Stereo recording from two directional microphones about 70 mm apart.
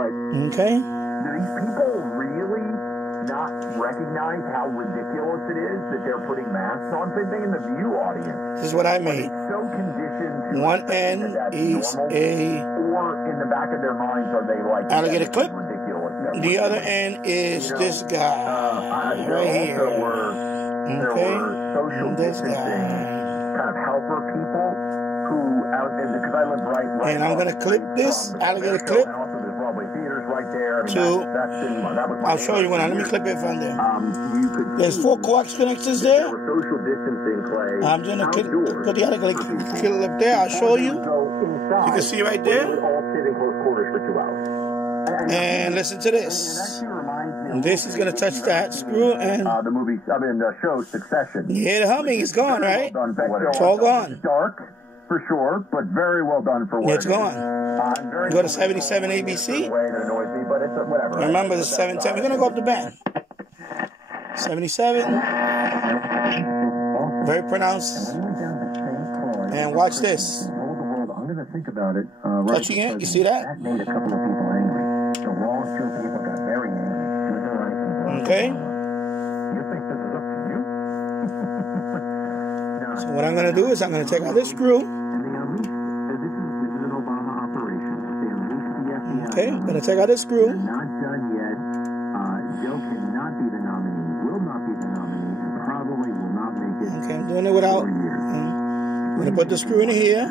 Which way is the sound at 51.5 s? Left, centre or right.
Right.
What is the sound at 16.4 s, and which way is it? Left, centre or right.
Speech, right.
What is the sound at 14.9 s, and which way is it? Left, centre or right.
Speech, right.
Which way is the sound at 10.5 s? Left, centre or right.
Right.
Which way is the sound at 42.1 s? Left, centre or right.
Right.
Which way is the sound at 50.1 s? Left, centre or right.
Left.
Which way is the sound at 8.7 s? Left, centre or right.
Right.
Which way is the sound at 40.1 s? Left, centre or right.
Centre.